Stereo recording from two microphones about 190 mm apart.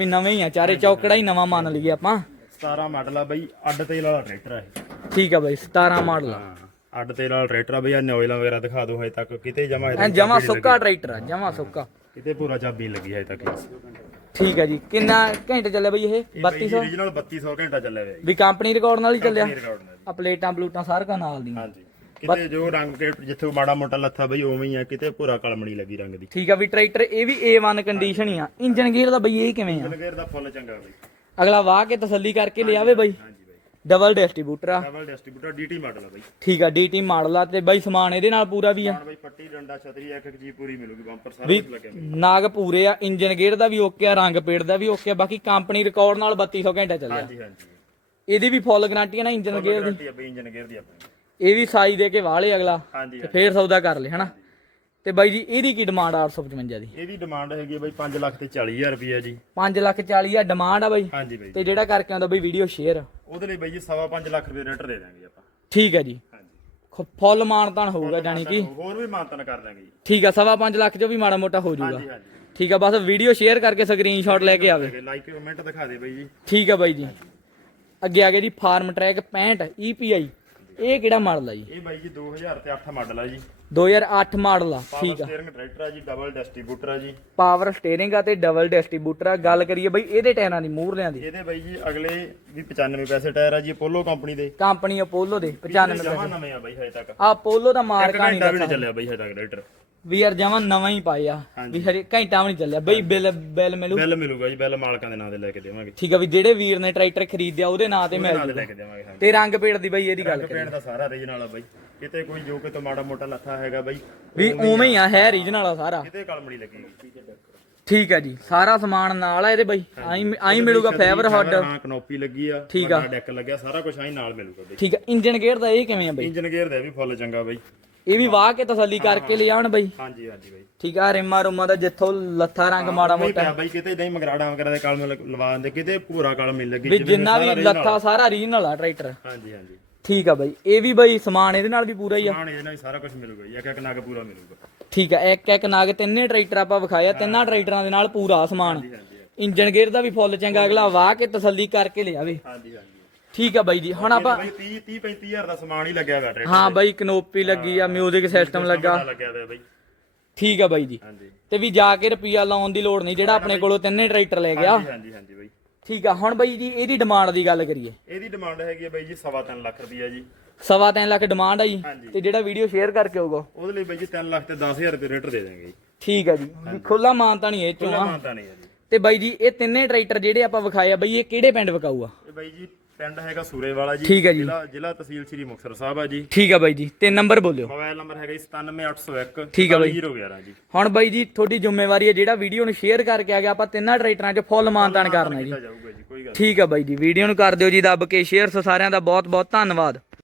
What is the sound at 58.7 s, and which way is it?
Speech, 55° left (ahead or behind).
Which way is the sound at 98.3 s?
60° left (ahead or behind).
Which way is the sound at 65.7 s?
30° left (ahead or behind).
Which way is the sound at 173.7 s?
70° left (ahead or behind).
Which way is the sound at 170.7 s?
30° left (ahead or behind).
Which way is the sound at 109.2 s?
15° left (ahead or behind).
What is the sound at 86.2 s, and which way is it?
Speech, 55° left (ahead or behind).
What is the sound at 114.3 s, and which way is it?
Speech, 20° left (ahead or behind).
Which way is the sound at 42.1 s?
30° left (ahead or behind).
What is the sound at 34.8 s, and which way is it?
Speech, 70° left (ahead or behind).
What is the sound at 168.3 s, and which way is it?
Speech, 55° left (ahead or behind).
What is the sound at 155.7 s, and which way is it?
Speech, 55° left (ahead or behind).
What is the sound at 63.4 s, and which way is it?
A man's voice, 50° left (ahead or behind).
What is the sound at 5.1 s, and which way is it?
A man's voice, 25° left (ahead or behind).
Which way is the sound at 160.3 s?
35° left (ahead or behind).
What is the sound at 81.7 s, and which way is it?
A man's voice, 65° left (ahead or behind).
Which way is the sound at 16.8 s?
70° left (ahead or behind).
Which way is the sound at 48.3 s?
20° left (ahead or behind).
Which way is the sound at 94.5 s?
15° left (ahead or behind).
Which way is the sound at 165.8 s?
20° left (ahead or behind).